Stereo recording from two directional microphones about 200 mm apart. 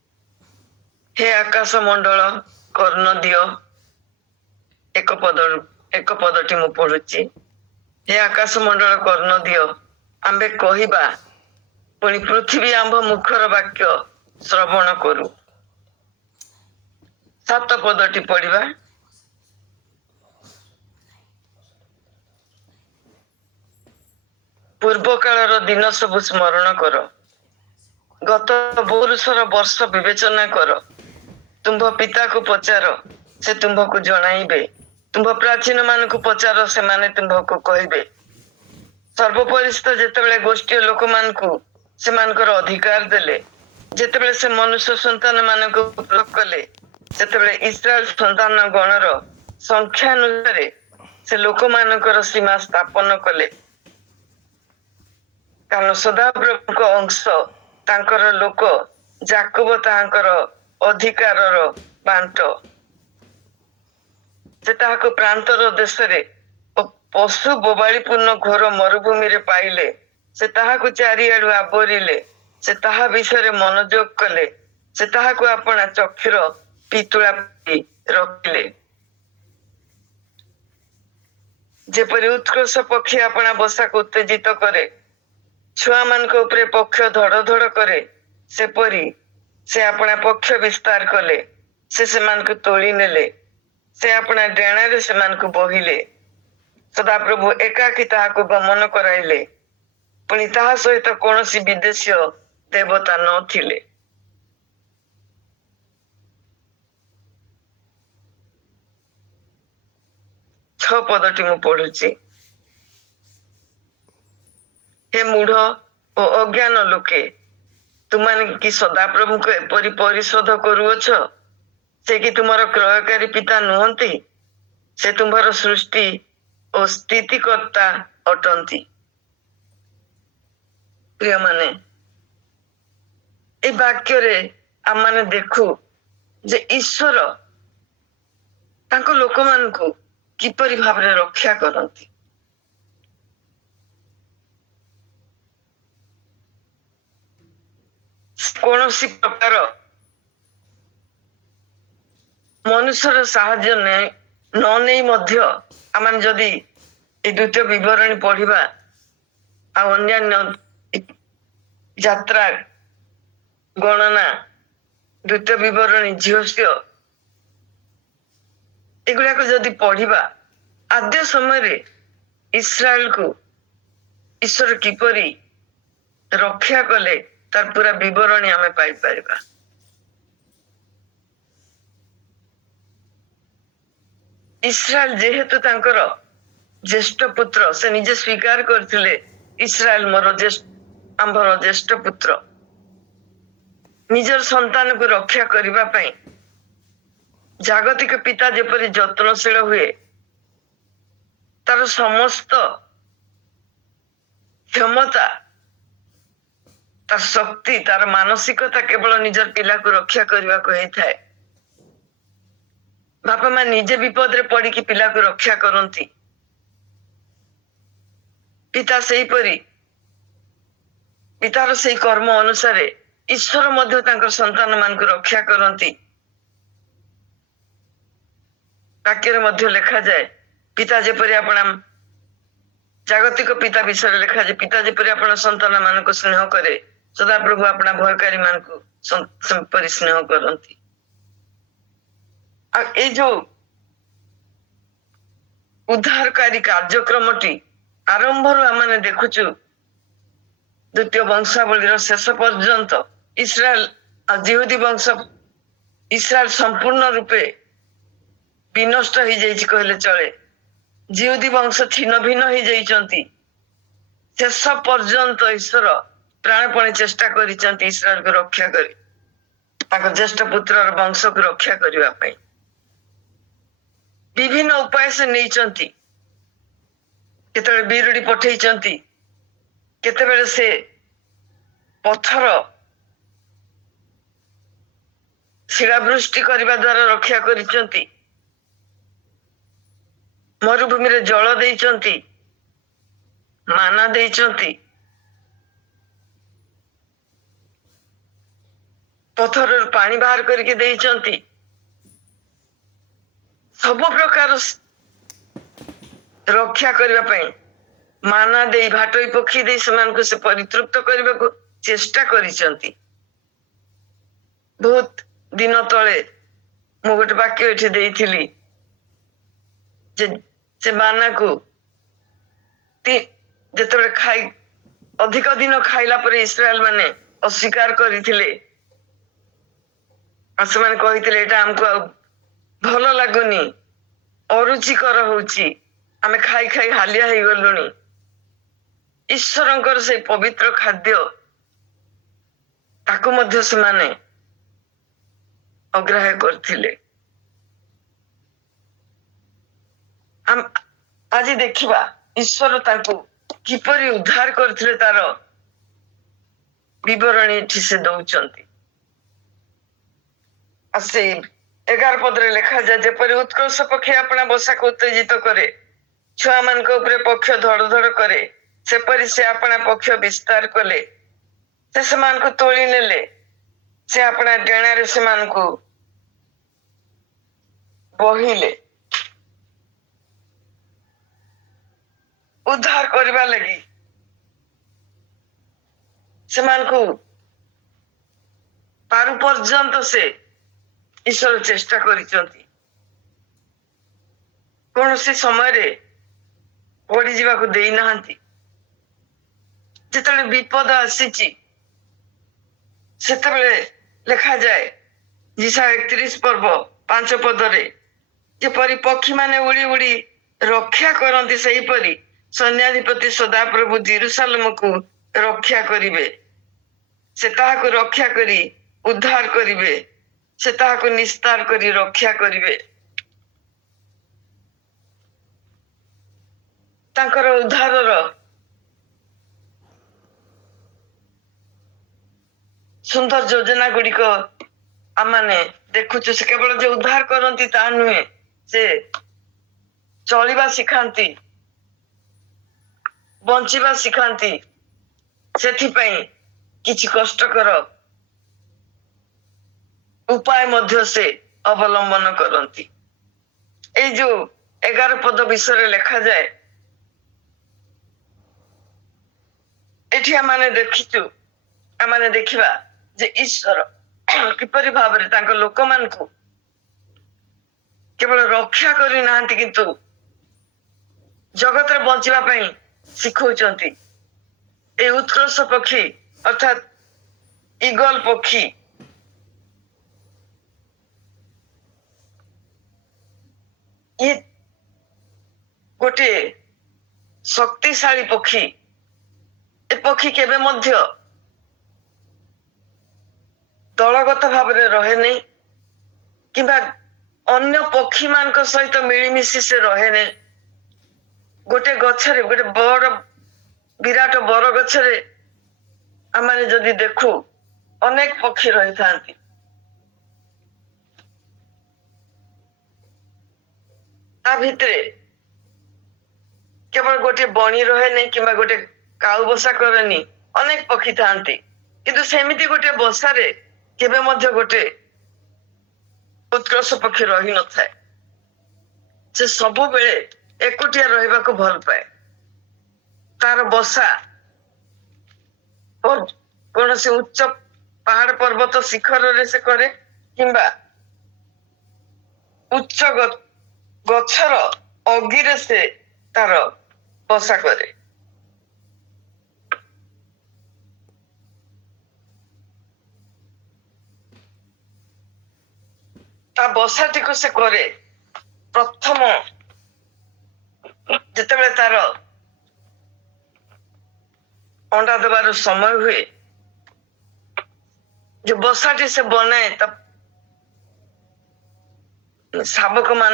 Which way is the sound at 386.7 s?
50° right (ahead or behind).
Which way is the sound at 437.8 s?
50° right (ahead or behind).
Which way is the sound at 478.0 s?
45° right (ahead or behind).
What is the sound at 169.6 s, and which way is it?
Speech, 40° right (ahead or behind).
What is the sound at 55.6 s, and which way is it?
A woman's voice, 50° right (ahead or behind).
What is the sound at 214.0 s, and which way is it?
A man's voice, 35° right (ahead or behind).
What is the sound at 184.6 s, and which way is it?
Speech, 35° right (ahead or behind).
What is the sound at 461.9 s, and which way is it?
Speech, 45° right (ahead or behind).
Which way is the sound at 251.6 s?
45° right (ahead or behind).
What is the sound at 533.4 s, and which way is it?
Speech, 50° right (ahead or behind).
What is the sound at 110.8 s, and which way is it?
Speech, 35° right (ahead or behind).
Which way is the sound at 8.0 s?
55° right (ahead or behind).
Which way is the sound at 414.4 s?
50° right (ahead or behind).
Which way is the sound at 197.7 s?
50° right (ahead or behind).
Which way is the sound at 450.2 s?
35° right (ahead or behind).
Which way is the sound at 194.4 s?
35° right (ahead or behind).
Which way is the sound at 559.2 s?
50° right (ahead or behind).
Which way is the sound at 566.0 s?
35° right (ahead or behind).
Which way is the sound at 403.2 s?
30° right (ahead or behind).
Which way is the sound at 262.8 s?
35° right (ahead or behind).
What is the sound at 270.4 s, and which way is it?
A man's voice, 50° right (ahead or behind).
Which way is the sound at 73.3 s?
50° right (ahead or behind).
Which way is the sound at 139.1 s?
50° right (ahead or behind).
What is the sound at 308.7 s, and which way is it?
A man's voice, 35° right (ahead or behind).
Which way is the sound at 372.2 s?
50° right (ahead or behind).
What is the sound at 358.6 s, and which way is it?
A man's voice, 45° right (ahead or behind).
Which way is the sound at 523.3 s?
45° right (ahead or behind).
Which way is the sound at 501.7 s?
35° right (ahead or behind).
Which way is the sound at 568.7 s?
30° right (ahead or behind).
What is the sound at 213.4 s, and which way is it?
A man's voice, 45° right (ahead or behind).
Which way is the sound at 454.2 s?
35° right (ahead or behind).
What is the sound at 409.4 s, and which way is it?
A man's voice, 50° right (ahead or behind).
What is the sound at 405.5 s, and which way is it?
A man's voice, 30° right (ahead or behind).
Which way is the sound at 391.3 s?
35° right (ahead or behind).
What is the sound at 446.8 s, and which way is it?
A man's voice, 30° right (ahead or behind).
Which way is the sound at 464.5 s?
50° right (ahead or behind).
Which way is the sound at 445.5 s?
30° right (ahead or behind).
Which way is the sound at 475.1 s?
30° right (ahead or behind).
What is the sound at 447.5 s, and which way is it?
A man's voice, 50° right (ahead or behind).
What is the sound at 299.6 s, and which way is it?
A man's voice, 50° right (ahead or behind).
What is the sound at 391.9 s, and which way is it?
A man's voice, 50° right (ahead or behind).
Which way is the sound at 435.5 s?
35° right (ahead or behind).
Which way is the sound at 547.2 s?
30° right (ahead or behind).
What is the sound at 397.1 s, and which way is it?
A man's voice, 35° right (ahead or behind).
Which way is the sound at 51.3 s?
40° right (ahead or behind).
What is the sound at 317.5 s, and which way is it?
Speech, 35° right (ahead or behind).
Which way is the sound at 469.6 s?
35° right (ahead or behind).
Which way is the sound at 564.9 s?
50° right (ahead or behind).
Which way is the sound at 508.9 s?
50° right (ahead or behind).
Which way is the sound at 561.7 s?
50° right (ahead or behind).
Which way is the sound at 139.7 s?
35° right (ahead or behind).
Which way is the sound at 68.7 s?
45° right (ahead or behind).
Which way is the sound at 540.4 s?
35° right (ahead or behind).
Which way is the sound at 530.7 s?
30° right (ahead or behind).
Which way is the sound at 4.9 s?
50° right (ahead or behind).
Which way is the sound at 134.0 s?
35° right (ahead or behind).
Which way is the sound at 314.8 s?
35° right (ahead or behind).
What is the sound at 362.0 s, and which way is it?
A man's voice, 50° right (ahead or behind).